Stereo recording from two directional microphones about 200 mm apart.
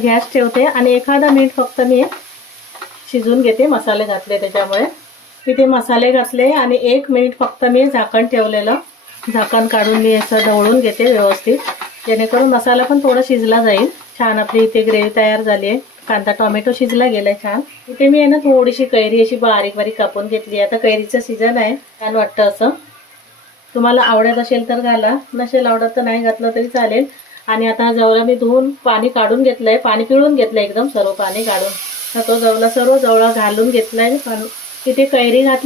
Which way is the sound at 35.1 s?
35° left (ahead or behind).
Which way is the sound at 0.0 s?
40° left (ahead or behind).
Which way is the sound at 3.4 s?
30° left (ahead or behind).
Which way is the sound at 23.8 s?
35° left (ahead or behind).